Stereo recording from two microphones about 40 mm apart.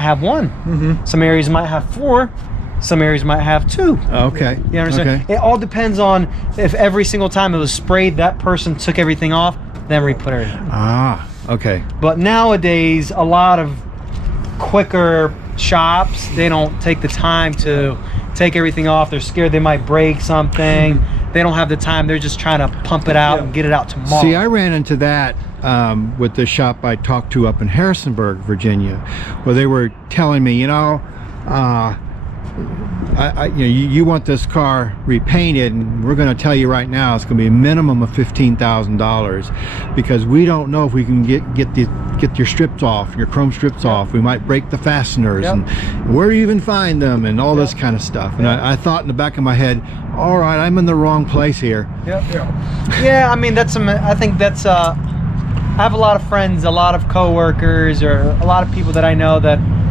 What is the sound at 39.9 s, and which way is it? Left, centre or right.
Speech, left.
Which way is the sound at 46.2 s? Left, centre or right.
Left.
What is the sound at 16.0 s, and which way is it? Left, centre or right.
Speech, left.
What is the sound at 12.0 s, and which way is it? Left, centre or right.
Speech, centre.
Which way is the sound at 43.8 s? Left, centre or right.
Left.